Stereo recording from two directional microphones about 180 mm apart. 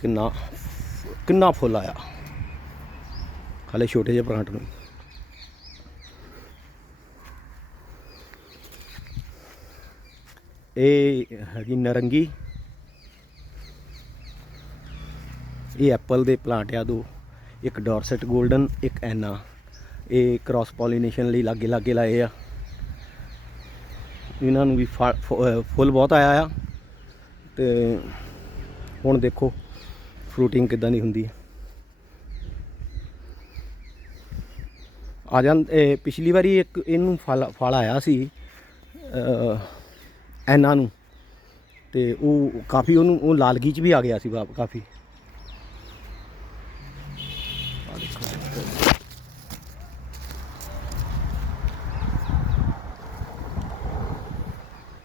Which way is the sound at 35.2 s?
5° left (ahead or behind).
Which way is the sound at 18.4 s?
Centre (ahead or behind).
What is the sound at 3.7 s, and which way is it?
Speech, centre (ahead or behind).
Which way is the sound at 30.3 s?
5° left (ahead or behind).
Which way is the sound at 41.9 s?
20° left (ahead or behind).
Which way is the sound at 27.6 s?
15° left (ahead or behind).